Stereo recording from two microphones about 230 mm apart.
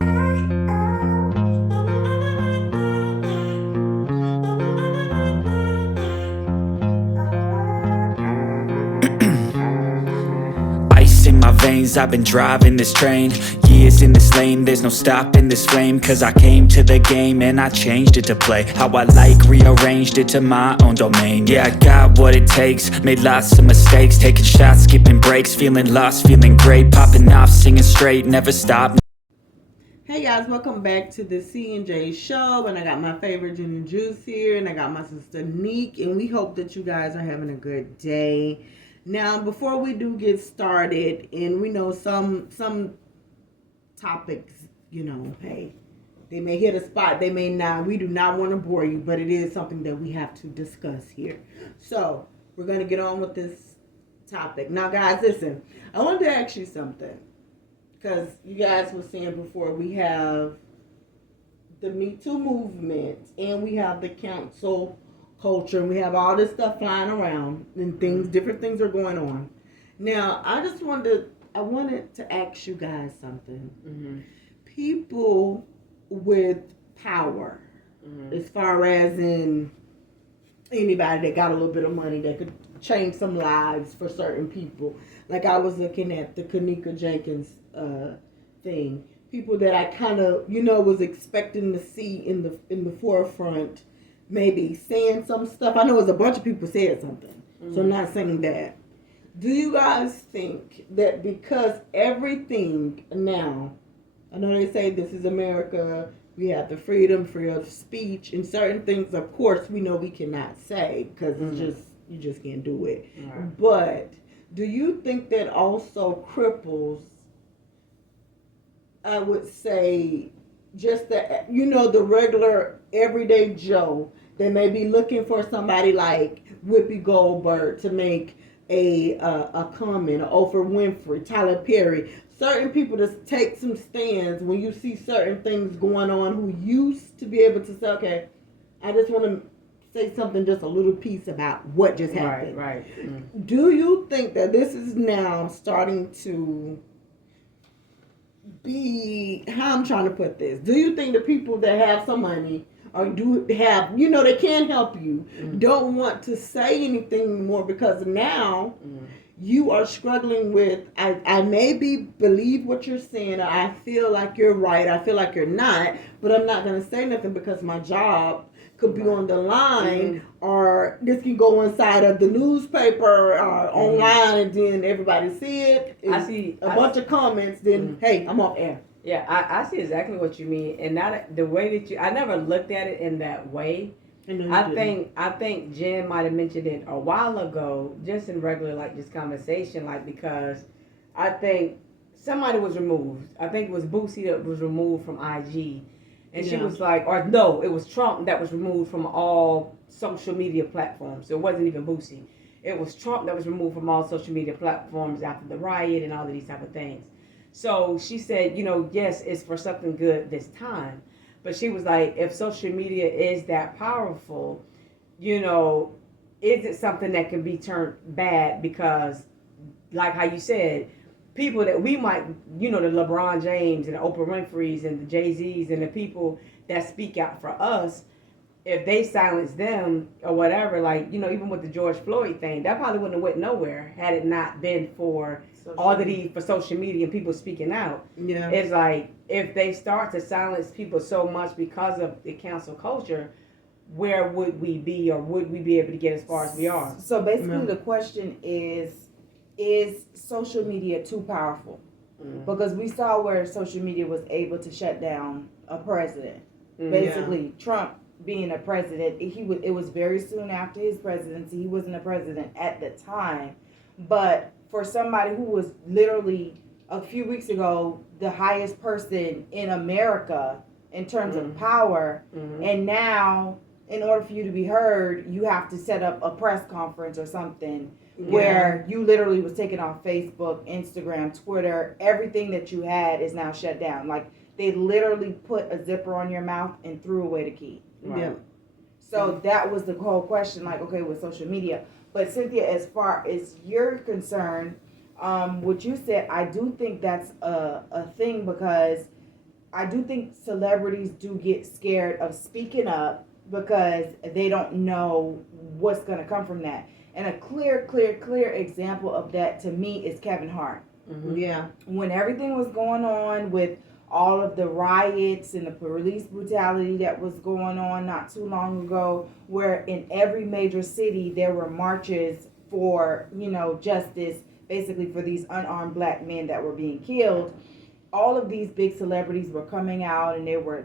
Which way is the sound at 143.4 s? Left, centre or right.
Left.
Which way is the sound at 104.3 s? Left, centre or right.
Left.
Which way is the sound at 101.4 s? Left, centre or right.
Left.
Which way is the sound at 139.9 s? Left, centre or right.
Left.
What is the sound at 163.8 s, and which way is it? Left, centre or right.
Speech, left.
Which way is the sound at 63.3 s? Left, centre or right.
Left.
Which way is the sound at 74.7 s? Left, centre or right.
Left.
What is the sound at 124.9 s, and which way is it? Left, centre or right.
Speech, left.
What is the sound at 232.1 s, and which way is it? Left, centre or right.
A man's voice, centre.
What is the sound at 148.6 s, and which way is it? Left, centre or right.
A man's voice, left.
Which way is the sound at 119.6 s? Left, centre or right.
Left.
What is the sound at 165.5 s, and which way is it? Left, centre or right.
Speech, left.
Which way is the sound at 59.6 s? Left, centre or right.
Left.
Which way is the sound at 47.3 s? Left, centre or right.
Left.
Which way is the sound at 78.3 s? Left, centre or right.
Left.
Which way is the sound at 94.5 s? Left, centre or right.
Left.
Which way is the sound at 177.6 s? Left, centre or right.
Left.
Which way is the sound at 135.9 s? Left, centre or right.
Left.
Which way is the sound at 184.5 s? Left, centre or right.
Centre.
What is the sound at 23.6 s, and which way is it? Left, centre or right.
Music, centre.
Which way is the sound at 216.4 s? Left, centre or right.
Centre.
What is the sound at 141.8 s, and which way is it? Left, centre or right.
Speech, left.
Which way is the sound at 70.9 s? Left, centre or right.
Left.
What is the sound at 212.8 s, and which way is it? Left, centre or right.
A man's voice, centre.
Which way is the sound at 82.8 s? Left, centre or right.
Left.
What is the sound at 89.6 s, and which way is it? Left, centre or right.
Speech, left.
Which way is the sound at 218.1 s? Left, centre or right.
Centre.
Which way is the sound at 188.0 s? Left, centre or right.
Centre.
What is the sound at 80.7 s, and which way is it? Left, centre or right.
Speech, left.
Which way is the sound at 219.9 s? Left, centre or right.
Centre.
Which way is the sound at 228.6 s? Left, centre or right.
Centre.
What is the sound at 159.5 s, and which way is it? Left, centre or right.
A man's voice, left.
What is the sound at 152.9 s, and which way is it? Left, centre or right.
A man's voice, left.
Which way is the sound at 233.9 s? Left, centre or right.
Centre.